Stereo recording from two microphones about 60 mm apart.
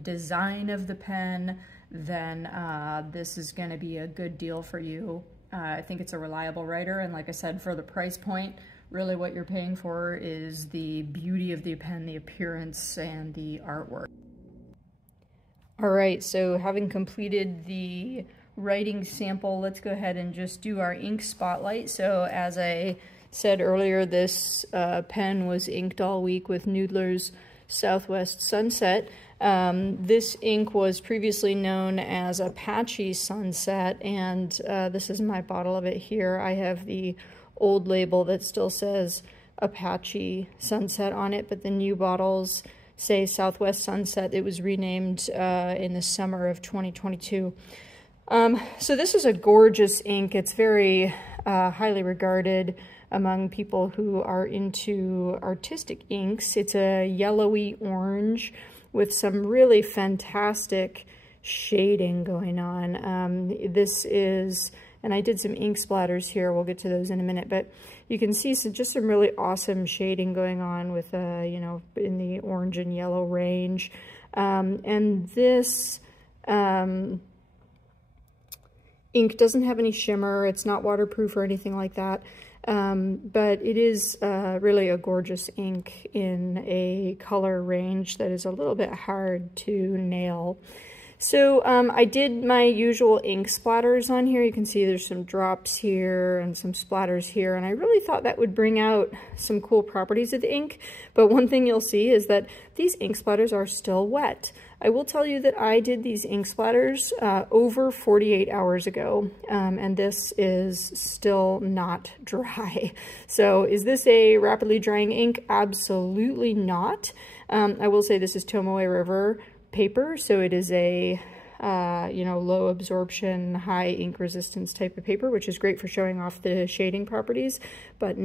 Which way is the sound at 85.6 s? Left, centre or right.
Left.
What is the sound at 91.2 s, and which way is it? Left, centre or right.
Speech, left.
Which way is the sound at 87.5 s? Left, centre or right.
Centre.